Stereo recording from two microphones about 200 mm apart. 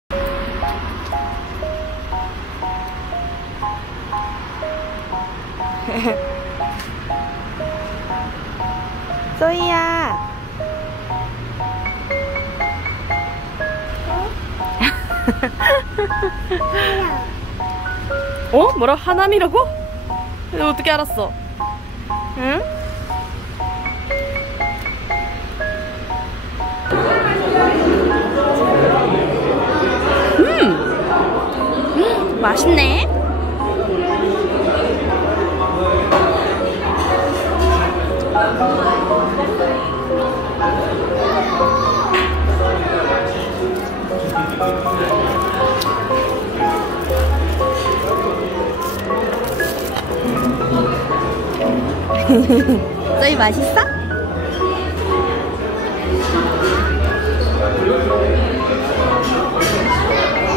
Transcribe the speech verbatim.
โซเอีย어? 뭐라? 하남이라고? 너 어떻게 알았어? 응? 음! 맛있네? 너희 맛있어?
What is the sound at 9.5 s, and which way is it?
A child's voice, 15° left (ahead or behind).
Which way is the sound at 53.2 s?
20° right (ahead or behind).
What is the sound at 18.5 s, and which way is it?
Speech, centre (ahead or behind).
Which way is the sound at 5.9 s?
20° left (ahead or behind).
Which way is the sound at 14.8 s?
10° left (ahead or behind).